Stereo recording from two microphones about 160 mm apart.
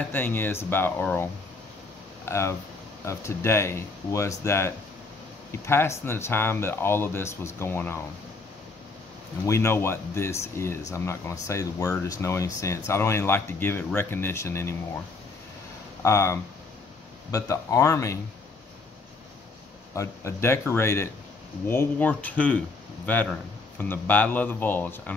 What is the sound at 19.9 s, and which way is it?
Speech, 15° left (ahead or behind).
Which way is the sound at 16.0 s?
20° left (ahead or behind).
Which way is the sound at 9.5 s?
15° left (ahead or behind).